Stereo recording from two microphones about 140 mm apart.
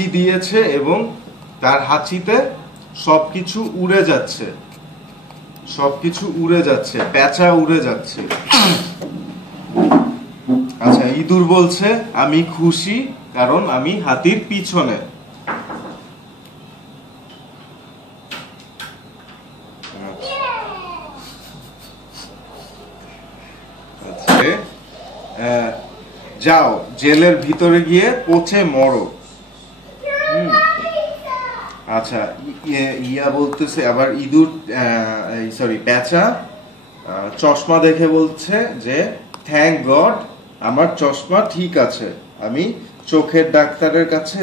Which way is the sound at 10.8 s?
90° left.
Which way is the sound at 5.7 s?
90° left.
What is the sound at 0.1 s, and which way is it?
A man's voice, 90° left.